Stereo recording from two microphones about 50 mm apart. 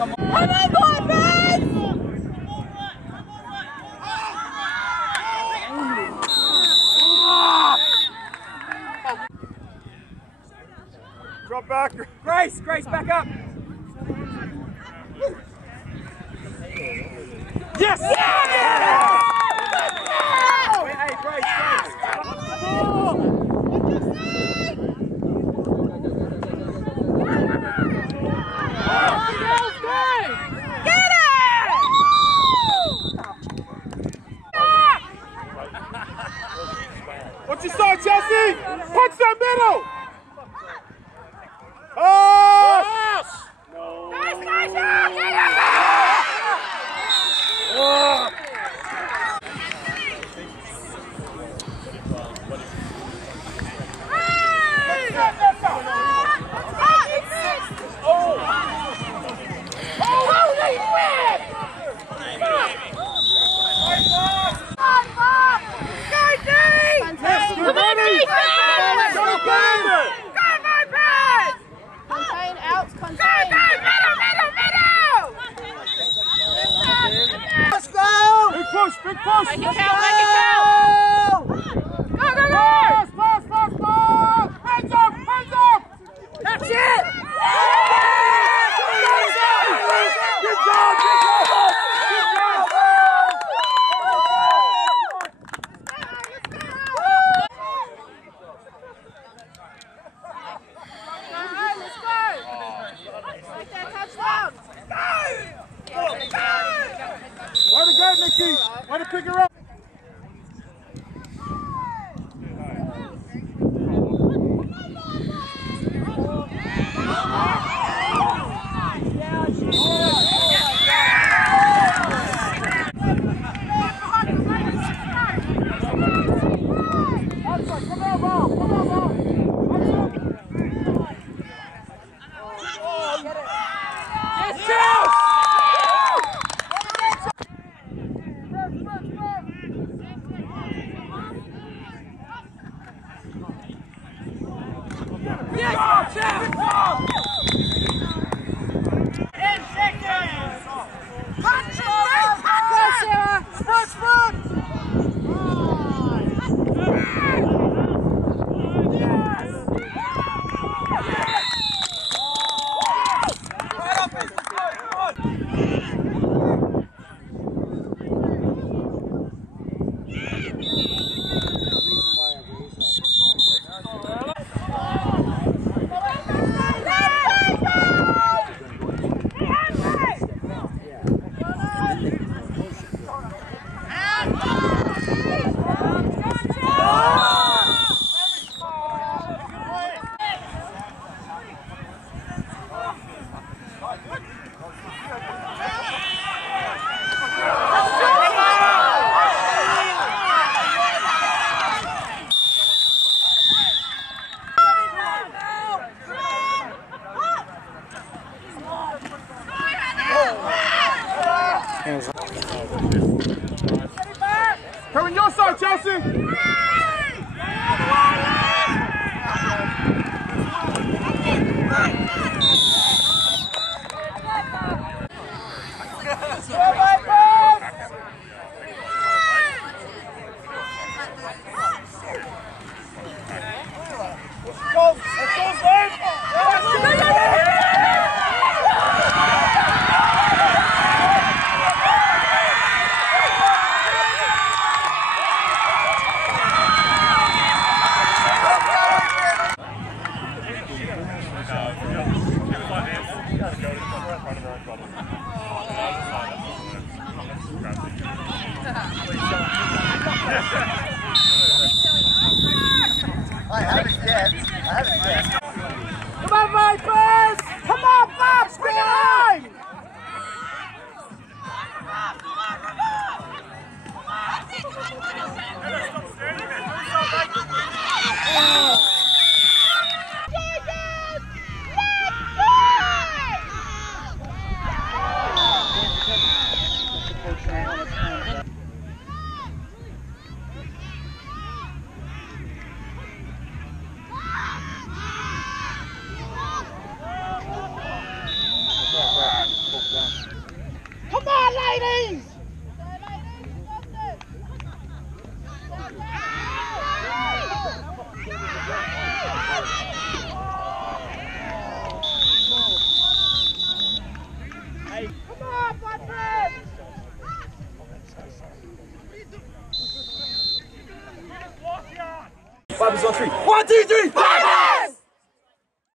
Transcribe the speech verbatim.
Come on, boys! Drop back. Grace, Grace, back up. Yes! Yeah! Yeah! Wait, hey, Grace, Grace. Oh! What'd you say? Get it! What's your side, Chelsea? Punch that middle! Oh! Yes! No. Nice, nice, nice! Get it! Oh. Push, big push! Make it count, make it count! Go, go, go! Pass, pass, pass, pass! Hands up, hands up! That's it! Good job, good job! Good job! Let's go! Take that touchdown! Go! Go! Way to go, Nikki! Way to pick her up! Coming your side, Chelsea! I haven't yet. I haven't yet. Come on, Vipers! Come on, Babs! Bring it on! Come on, ladies! Come on, my friends! Five is on three. One, two, three, five!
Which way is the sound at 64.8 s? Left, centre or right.
Left.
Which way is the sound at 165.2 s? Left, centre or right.
Centre.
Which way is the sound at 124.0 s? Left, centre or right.
Left.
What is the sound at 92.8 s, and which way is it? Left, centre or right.
Run, centre.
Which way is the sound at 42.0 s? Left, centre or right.
Right.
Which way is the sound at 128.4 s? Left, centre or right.
Centre.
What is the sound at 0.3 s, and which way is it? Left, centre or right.
Vehicle, left.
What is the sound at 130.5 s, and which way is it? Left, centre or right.
Run, centre.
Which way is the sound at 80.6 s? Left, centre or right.
Left.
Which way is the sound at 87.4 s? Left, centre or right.
Left.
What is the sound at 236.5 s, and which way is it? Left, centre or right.
Run, left.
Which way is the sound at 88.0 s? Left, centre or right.
Left.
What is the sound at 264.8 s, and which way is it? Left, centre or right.
Clip-clop, right.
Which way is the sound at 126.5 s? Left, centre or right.
Left.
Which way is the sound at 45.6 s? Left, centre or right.
Centre.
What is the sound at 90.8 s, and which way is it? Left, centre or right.
Crowd, left.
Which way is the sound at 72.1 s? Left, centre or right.
Centre.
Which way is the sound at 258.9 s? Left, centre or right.
Right.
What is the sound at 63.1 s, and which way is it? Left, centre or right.
Basketball bounce, centre.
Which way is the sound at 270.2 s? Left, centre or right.
Centre.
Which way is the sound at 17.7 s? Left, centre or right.
Left.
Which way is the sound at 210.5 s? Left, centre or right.
Centre.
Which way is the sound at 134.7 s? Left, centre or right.
Centre.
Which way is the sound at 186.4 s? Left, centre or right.
Left.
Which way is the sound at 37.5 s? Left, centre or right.
Right.